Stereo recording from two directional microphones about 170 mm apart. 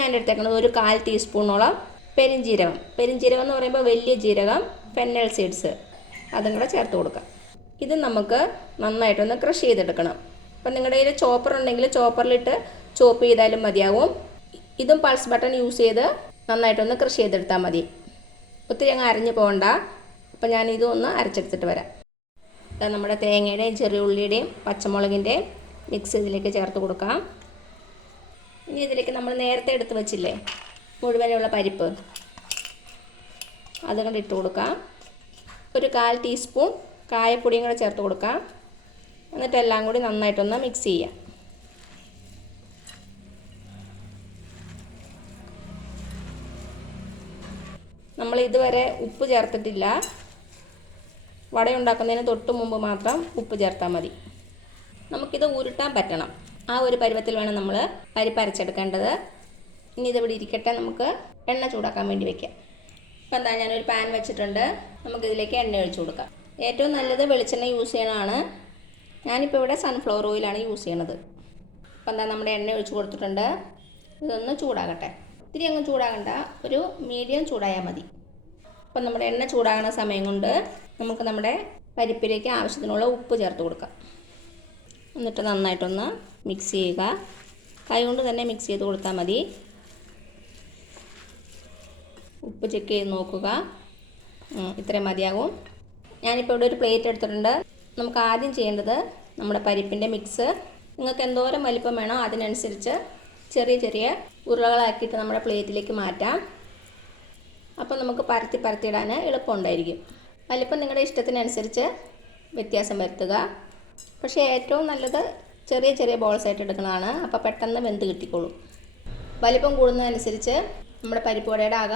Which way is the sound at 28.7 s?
45° left (ahead or behind).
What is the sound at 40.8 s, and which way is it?
A woman's voice, 35° left (ahead or behind).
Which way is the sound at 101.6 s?
35° left (ahead or behind).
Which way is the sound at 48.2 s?
35° left (ahead or behind).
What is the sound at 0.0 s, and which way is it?
A woman's voice, 40° left (ahead or behind).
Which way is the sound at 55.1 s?
30° left (ahead or behind).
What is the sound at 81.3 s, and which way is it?
A woman's voice, 40° left (ahead or behind).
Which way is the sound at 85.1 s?
25° left (ahead or behind).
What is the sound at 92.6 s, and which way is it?
A woman's voice, 35° left (ahead or behind).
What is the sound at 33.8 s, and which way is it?
A woman's voice, 40° left (ahead or behind).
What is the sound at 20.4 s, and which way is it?
A woman's voice, 30° left (ahead or behind).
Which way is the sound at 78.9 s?
40° left (ahead or behind).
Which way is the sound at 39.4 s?
35° left (ahead or behind).